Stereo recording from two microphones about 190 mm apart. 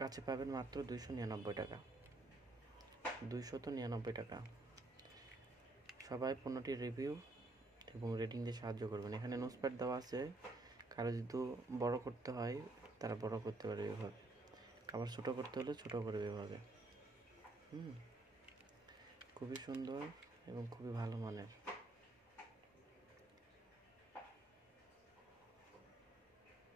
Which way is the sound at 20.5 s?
20° right (ahead or behind).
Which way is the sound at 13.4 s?
20° right (ahead or behind).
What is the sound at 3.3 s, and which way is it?
Speech, 20° right (ahead or behind).